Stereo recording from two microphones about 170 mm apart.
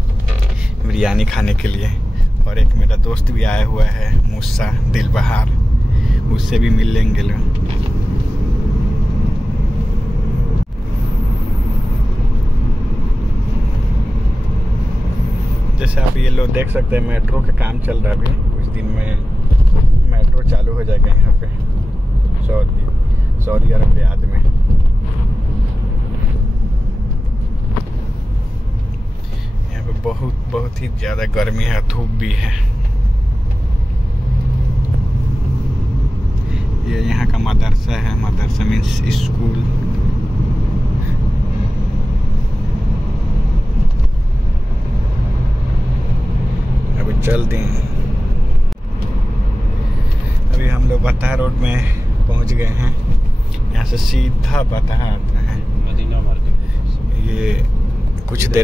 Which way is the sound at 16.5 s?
10° right (ahead or behind).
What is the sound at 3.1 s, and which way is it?
Speech, 5° left (ahead or behind).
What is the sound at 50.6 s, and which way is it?
Vehicle, 10° right (ahead or behind).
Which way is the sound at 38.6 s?
Centre (ahead or behind).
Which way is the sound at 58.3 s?
15° right (ahead or behind).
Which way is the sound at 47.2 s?
15° right (ahead or behind).